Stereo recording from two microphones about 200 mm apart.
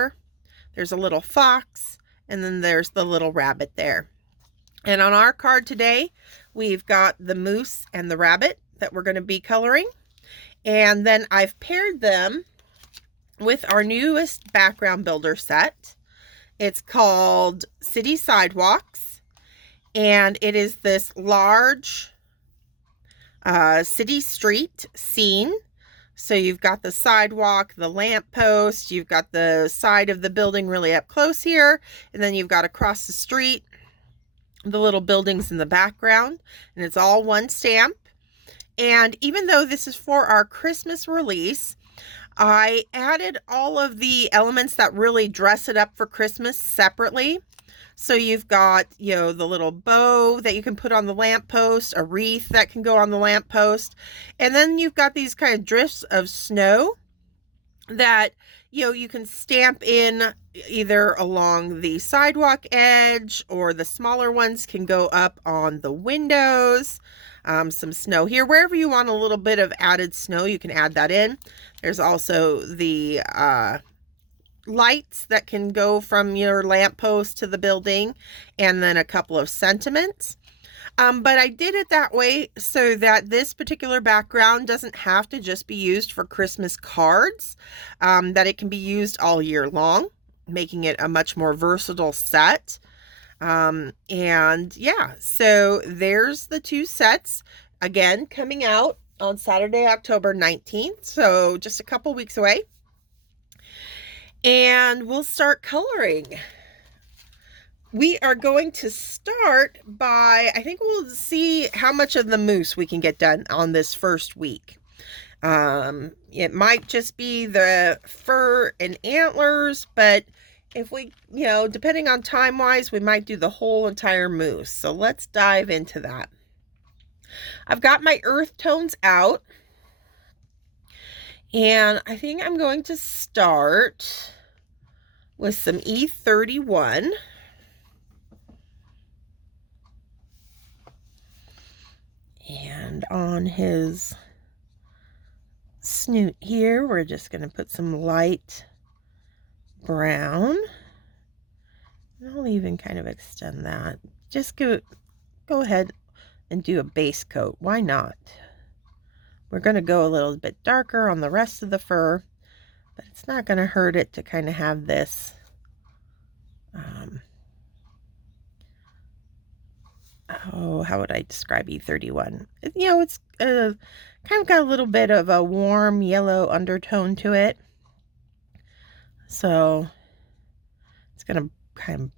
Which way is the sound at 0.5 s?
55° right (ahead or behind).